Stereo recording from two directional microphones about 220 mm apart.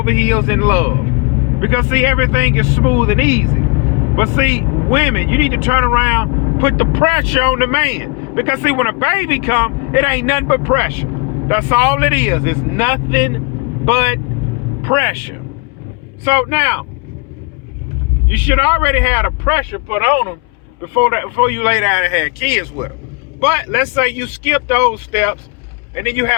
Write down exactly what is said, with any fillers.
over heels in love. Because see, everything is smooth and easy. But see, women, you need to turn around, put the pressure on the man. Because see, when a baby comes, it ain't nothing but pressure. That's all it is. It's nothing but pressure. So now, you should already have the pressure put on them before that, before you lay down and have kids with them. But let's say you skip those steps, and then you have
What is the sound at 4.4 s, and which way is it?
Speech, 10° right (ahead or behind).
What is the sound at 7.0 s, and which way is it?
Speech, 20° right (ahead or behind).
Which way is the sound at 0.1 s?
10° right (ahead or behind).